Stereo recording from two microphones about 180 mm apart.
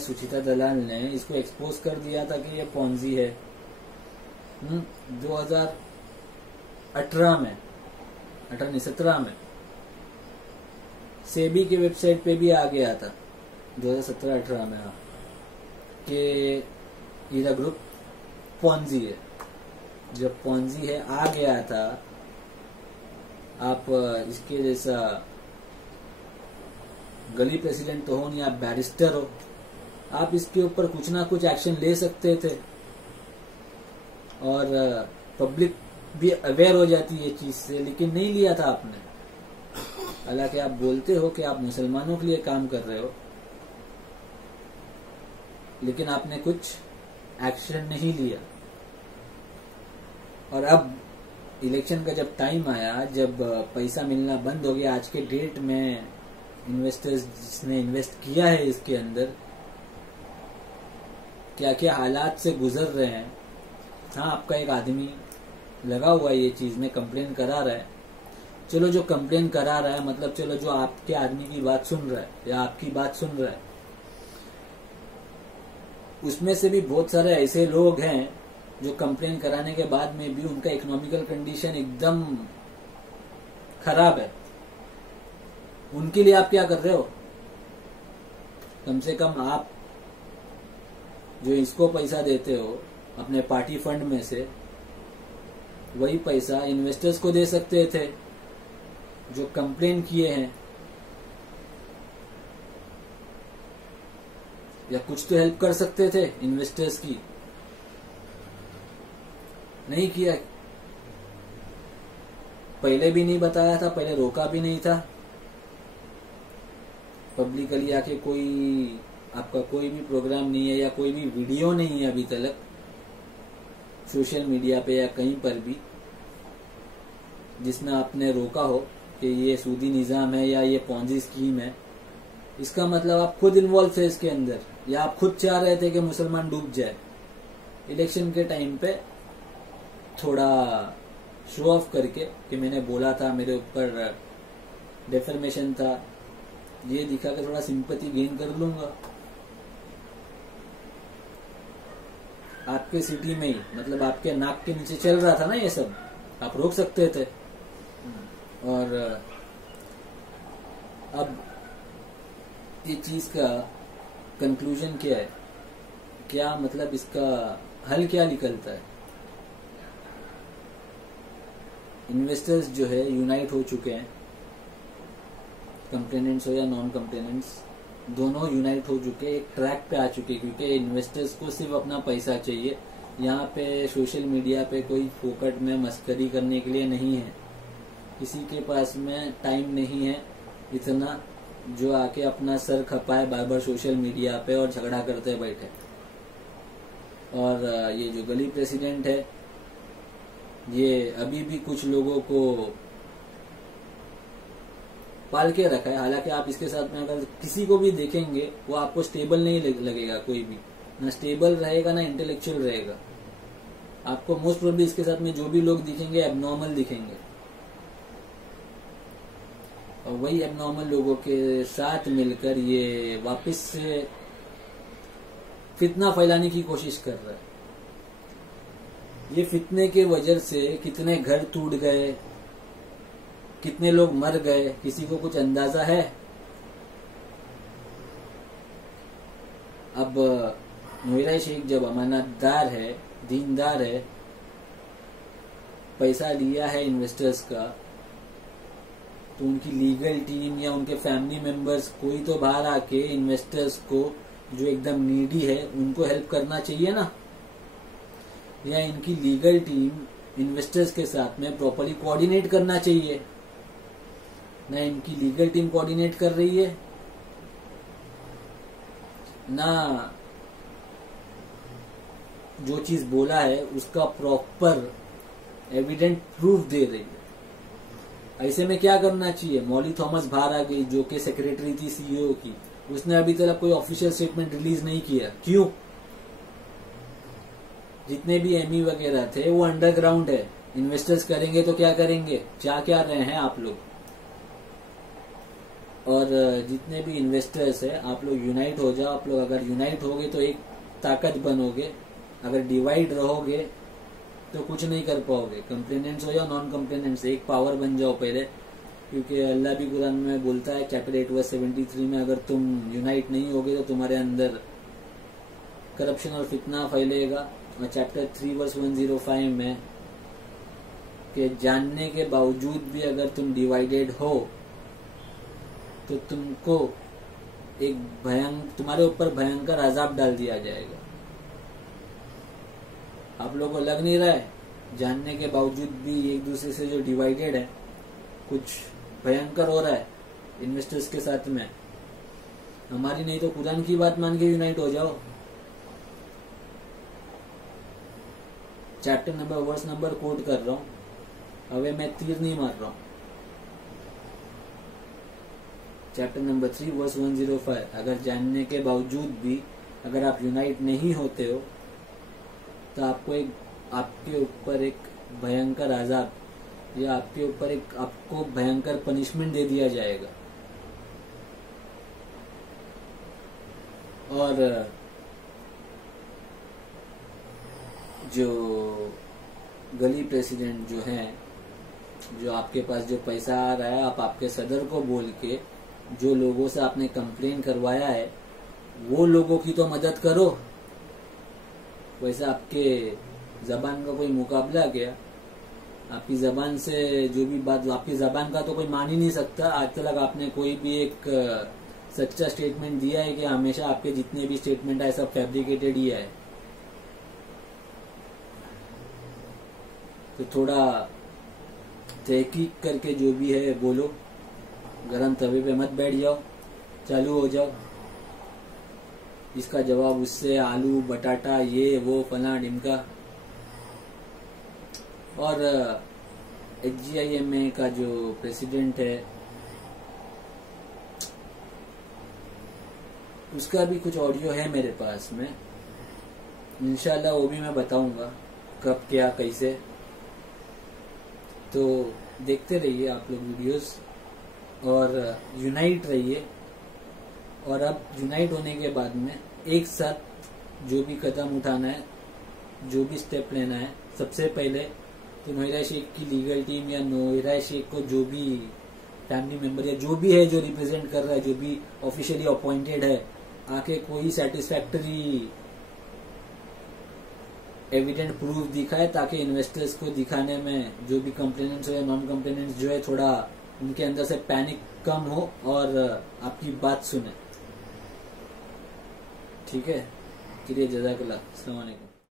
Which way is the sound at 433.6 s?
15° left (ahead or behind).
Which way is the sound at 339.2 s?
20° left (ahead or behind).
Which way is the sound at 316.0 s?
20° left (ahead or behind).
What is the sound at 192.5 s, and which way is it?
Speech, 15° left (ahead or behind).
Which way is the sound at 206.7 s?
20° left (ahead or behind).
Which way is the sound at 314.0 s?
15° left (ahead or behind).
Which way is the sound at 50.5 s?
15° left (ahead or behind).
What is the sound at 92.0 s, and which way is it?
Speech, 15° left (ahead or behind).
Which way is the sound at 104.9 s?
20° left (ahead or behind).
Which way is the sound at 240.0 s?
20° left (ahead or behind).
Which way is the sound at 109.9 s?
15° left (ahead or behind).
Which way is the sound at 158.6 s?
20° left (ahead or behind).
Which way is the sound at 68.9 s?
20° left (ahead or behind).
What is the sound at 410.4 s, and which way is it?
Speech, 15° left (ahead or behind).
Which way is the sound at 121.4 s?
20° left (ahead or behind).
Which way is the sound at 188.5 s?
20° left (ahead or behind).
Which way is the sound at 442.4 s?
15° left (ahead or behind).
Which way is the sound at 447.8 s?
15° left (ahead or behind).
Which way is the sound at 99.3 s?
20° left (ahead or behind).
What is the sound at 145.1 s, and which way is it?
Speech, 20° left (ahead or behind).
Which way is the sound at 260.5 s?
15° left (ahead or behind).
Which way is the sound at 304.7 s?
20° left (ahead or behind).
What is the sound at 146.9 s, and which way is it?
Speech, 20° left (ahead or behind).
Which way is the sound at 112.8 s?
15° left (ahead or behind).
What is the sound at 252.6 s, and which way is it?
Speech, 15° left (ahead or behind).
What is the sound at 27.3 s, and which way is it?
A man's voice, 20° left (ahead or behind).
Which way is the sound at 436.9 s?
15° left (ahead or behind).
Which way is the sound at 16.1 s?
20° left (ahead or behind).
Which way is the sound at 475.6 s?
20° left (ahead or behind).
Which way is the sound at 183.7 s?
20° left (ahead or behind).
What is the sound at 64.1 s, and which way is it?
Speech, 20° left (ahead or behind).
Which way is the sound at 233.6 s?
15° left (ahead or behind).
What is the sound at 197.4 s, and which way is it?
Speech, 20° left (ahead or behind).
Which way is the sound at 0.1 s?
20° left (ahead or behind).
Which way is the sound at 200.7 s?
20° left (ahead or behind).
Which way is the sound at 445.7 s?
15° left (ahead or behind).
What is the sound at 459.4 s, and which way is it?
A man's voice, 15° left (ahead or behind).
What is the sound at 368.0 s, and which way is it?
Speech, 15° left (ahead or behind).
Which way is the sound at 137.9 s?
15° left (ahead or behind).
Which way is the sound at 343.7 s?
15° left (ahead or behind).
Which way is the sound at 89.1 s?
20° left (ahead or behind).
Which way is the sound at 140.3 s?
15° left (ahead or behind).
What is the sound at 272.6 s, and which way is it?
Speech, 15° left (ahead or behind).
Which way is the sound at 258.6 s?
15° left (ahead or behind).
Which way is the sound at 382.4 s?
20° left (ahead or behind).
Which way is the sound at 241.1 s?
20° left (ahead or behind).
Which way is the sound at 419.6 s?
15° left (ahead or behind).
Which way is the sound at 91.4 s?
15° left (ahead or behind).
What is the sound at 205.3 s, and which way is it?
Speech, 15° left (ahead or behind).